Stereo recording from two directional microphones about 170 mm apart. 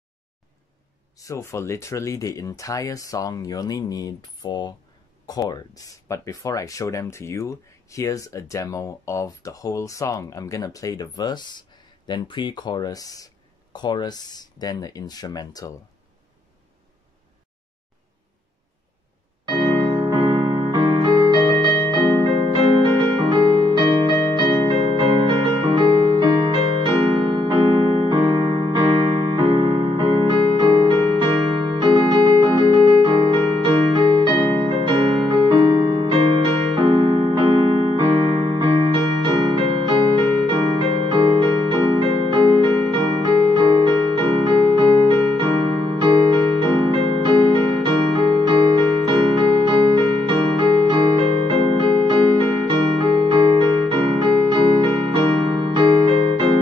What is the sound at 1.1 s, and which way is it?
Speech, 20° left (ahead or behind).